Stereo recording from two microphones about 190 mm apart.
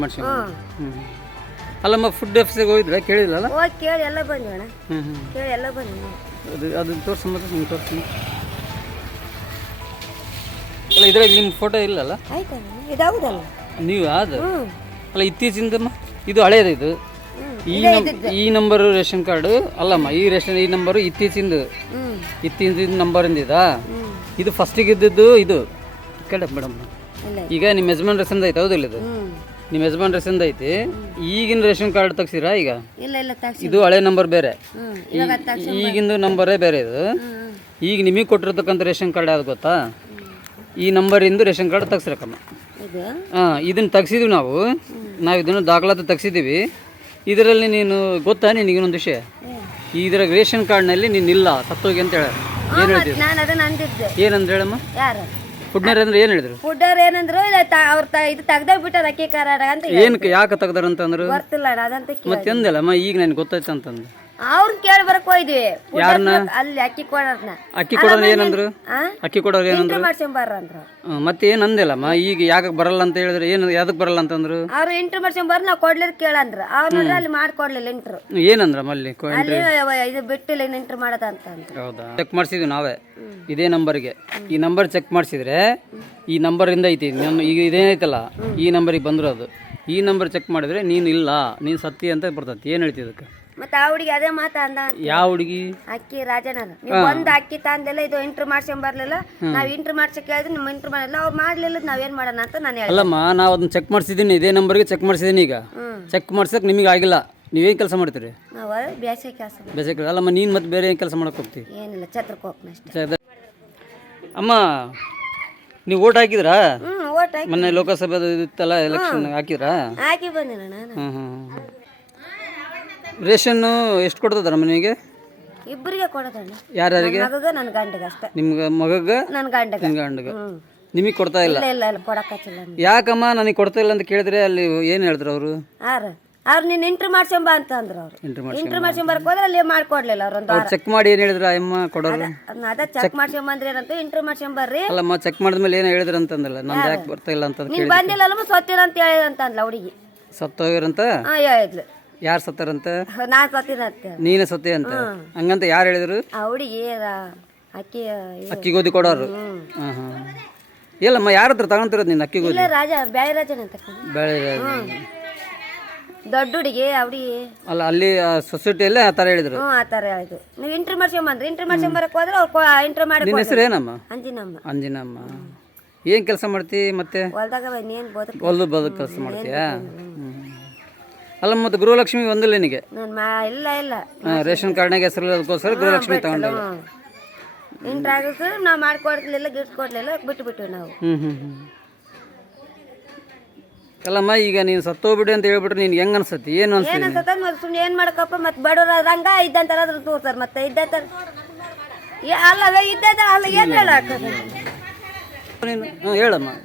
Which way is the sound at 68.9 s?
10° left (ahead or behind).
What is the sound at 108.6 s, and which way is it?
Speech, centre (ahead or behind).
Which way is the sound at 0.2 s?
5° left (ahead or behind).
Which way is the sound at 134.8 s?
15° left (ahead or behind).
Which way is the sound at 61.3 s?
10° left (ahead or behind).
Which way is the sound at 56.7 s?
10° left (ahead or behind).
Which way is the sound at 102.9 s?
15° left (ahead or behind).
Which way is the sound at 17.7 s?
20° left (ahead or behind).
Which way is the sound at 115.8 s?
5° right (ahead or behind).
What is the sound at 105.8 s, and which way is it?
Speech, 5° left (ahead or behind).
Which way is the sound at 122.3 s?
70° right (ahead or behind).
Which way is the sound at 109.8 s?
20° left (ahead or behind).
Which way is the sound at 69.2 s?
5° right (ahead or behind).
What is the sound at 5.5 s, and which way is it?
Speech, 10° left (ahead or behind).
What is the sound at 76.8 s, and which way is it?
Speech, centre (ahead or behind).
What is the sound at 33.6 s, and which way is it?
Speech, centre (ahead or behind).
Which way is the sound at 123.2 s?
15° left (ahead or behind).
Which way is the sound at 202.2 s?
5° left (ahead or behind).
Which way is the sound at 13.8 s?
5° right (ahead or behind).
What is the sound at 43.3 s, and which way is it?
Speech, centre (ahead or behind).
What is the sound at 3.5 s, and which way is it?
Speech, 10° left (ahead or behind).